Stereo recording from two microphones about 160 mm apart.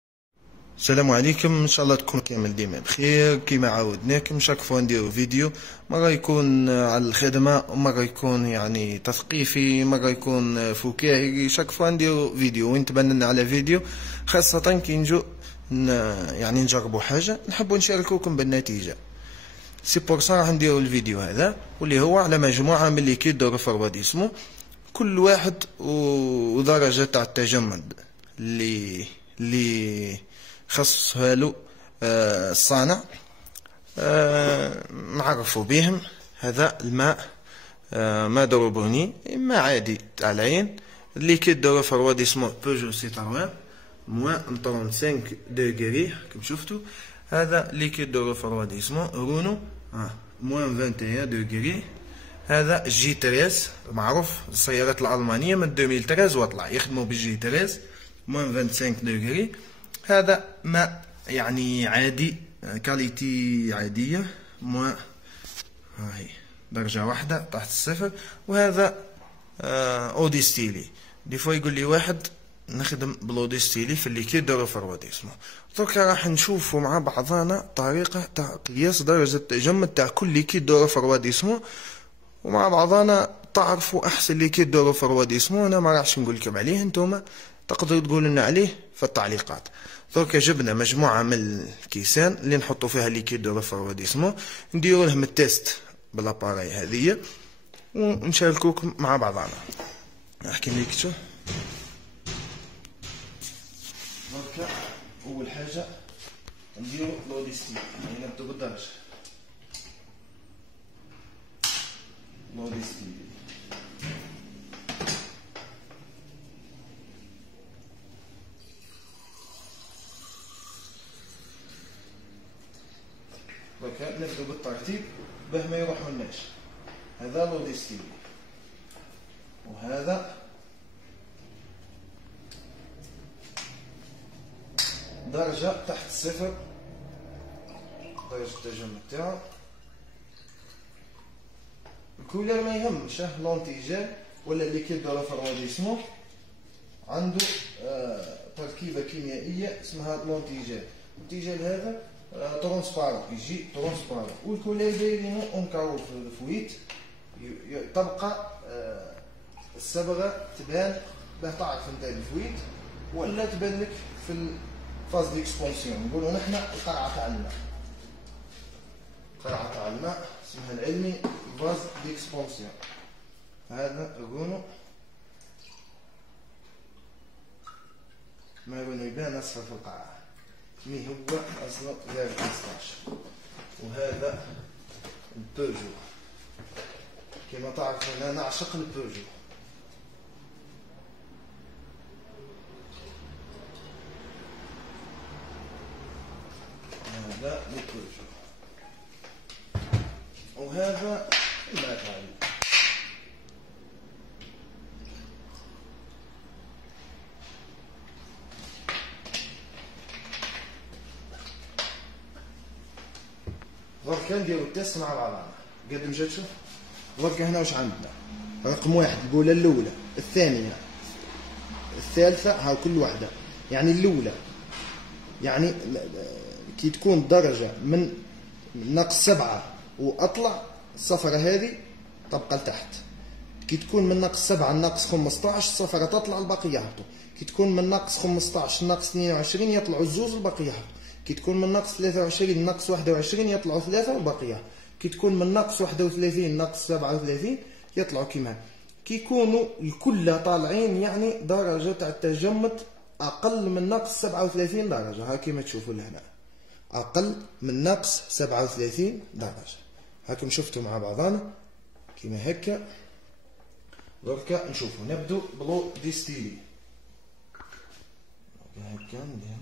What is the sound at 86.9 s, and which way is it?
Speech, 20° left (ahead or behind).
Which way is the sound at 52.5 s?
15° left (ahead or behind).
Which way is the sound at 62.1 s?
15° left (ahead or behind).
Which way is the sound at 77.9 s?
15° left (ahead or behind).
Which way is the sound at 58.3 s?
Centre (ahead or behind).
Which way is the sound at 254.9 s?
10° left (ahead or behind).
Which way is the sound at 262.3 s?
55° left (ahead or behind).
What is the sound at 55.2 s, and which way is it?
A man's voice, 10° left (ahead or behind).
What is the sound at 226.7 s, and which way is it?
Speech, 60° left (ahead or behind).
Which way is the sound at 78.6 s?
25° left (ahead or behind).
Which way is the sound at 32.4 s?
35° left (ahead or behind).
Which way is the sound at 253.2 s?
45° left (ahead or behind).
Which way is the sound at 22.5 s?
15° left (ahead or behind).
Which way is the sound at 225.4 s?
55° left (ahead or behind).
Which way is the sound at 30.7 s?
10° left (ahead or behind).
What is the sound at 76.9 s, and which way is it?
Speech, 25° left (ahead or behind).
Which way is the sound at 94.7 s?
5° right (ahead or behind).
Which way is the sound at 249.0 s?
10° left (ahead or behind).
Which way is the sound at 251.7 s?
10° left (ahead or behind).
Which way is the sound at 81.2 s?
10° left (ahead or behind).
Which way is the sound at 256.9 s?
60° left (ahead or behind).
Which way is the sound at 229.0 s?
55° left (ahead or behind).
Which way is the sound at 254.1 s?
55° left (ahead or behind).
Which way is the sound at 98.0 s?
5° left (ahead or behind).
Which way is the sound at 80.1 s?
15° left (ahead or behind).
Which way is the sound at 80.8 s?
30° left (ahead or behind).